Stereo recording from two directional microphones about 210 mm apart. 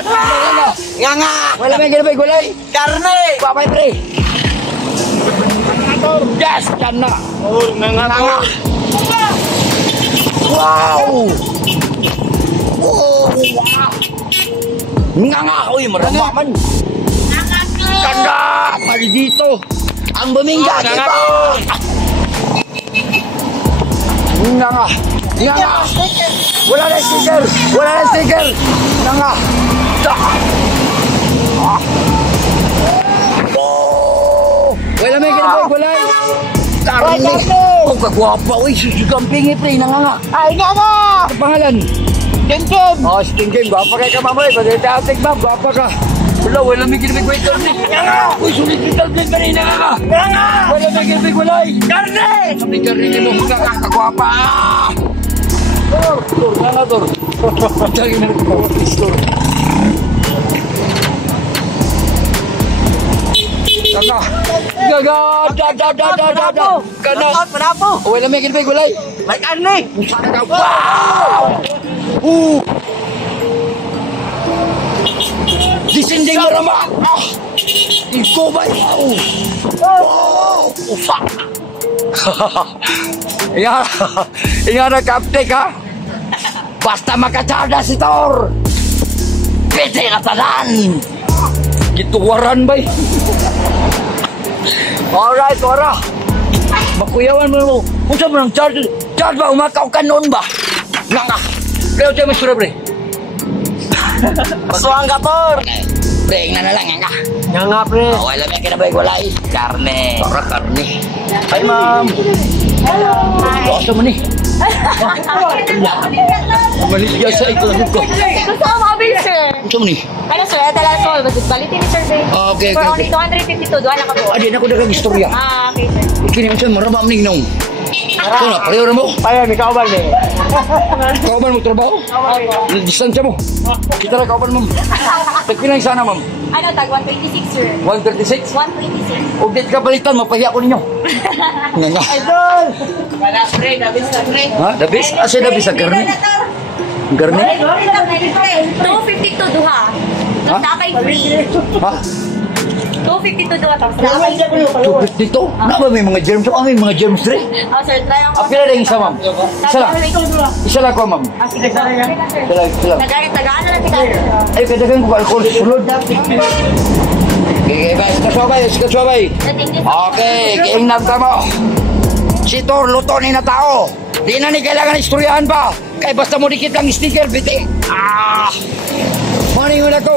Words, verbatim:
Nga nga! Wala may ginabay gulay! Karne! Papay pre! Yes! Yan na! Oh, nga nga nga! Wow! Oh! Nga nga! Uy, maramaman! Kanda! Maldito! Ang bumingga! Nga nga! Nga nga! Nga nga! Wala na sticker! Wala na sticker! Nga nga! Oh! Wala may ginagawa gulay! Karne! Oh, kagwapa! Uy, si Gampingi pre! Nga nga! Ay, nga nga! Ang pangalan? Stingkim! Oh, Stingkim! Gwapa kayo ka mamay! Pagkatatik ba? Gwapa ka! Wala, wala may ginagawa karne! Nga nga! Uy, sulit yung talbig ka rin! Nga nga! Nga nga! Wala may ginagawa gulay! Karne! Sabi karne mo! Nga nga! Kagwapa! Tor! Tor! Nga nga, Tor! Pagkagi na rin ko! Tor! Kaka! Gaga! Da da da da da da! Kana! Panapo! Wala may ginagawa gulay! May karne! Wow! Uh! Disinding marama! Ah! Iko ba yun? Oh! Ufa! Iya! Iya na kaptek ha! Basta makacada si Tor! Pwede na tanan! Gituwaran ba? Alright, Tora! Makuyawan mo mo! Kung saan mo ng charge? Charge ba? Umakaw ka noon ba? Nga nga! Kaya siya may sura, pre! Pasuang ka, Tor! Pre, nga na lang, nga nga! Nga nga, pre! Oh, wala may kinabay walay! Karne! Tora, karne! Hi, ma'am! Hello! Basta mo ni! Maligya sa ikaw ko! Gusto mo mabili, sir! Gusto mo ni? Ano, sir? Talaga ko. Balitin ni sir, sir. Okay, okay. For only two hundred fifty-two, doon na ka po. Ah, di na ko nagag-istorya. Ah, okay, sir. Ikinig sir, marama ang ninong. Ito na, pareho na mo? Pareho, may kauban eh. Kauban mo trabaho? Distansya mo? Kita na kauban mo. Tagpilang sana, ma'am? Ano, tag one twenty-six, sir. one thirty-six? one twenty-six. O, dito ka balitan, mapahiya ko ninyo. Nga nga. Idol! Wala, pre, dabis na, pre. Ha? Dabis? Asa dabis sa karne? Garne? two fifty-two duha. Tapos nakay free. Ha? two fifty-two duha. Tapos nakay free. two fifty-two? Na ba may mga germs? Ano may mga germs rin? Oh, sir, try ako. Apila na yung isa, ma'am? Isa lang? Isa lang ko, ma'am? Ah, sige, sir. Isa lang, isa lang. Tagaan na lang, sir. Ay, kadagan ko ba? Alcohol, sulod. Okay, guys, kaswabay, kaswabay. Okay, kiingnan ka mo. Si Tor, luto ni na tao. Di na ni kailangan istoryahan pa. Kaya basta mo dikit lang sticker, biti. Ah! Morning una ko.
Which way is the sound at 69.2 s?
10° left (ahead or behind).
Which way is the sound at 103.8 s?
15° right (ahead or behind).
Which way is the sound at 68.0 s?
20° right (ahead or behind).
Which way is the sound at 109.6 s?
5° right (ahead or behind).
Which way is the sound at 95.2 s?
10° right (ahead or behind).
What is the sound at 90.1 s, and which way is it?
Music, 5° left (ahead or behind).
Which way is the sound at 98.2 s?
10° right (ahead or behind).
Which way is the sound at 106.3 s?
50° right (ahead or behind).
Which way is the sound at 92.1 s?
5° left (ahead or behind).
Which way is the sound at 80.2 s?
55° right (ahead or behind).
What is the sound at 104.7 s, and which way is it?
Speech, 10° right (ahead or behind).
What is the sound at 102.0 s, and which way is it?
Music, 5° right (ahead or behind).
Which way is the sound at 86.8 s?
5° left (ahead or behind).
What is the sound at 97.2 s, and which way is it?
Speech, 45° right (ahead or behind).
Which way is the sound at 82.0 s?
Centre (ahead or behind).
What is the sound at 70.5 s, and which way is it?
Speech, centre (ahead or behind).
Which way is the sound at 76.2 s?
30° right (ahead or behind).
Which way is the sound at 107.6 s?
10° right (ahead or behind).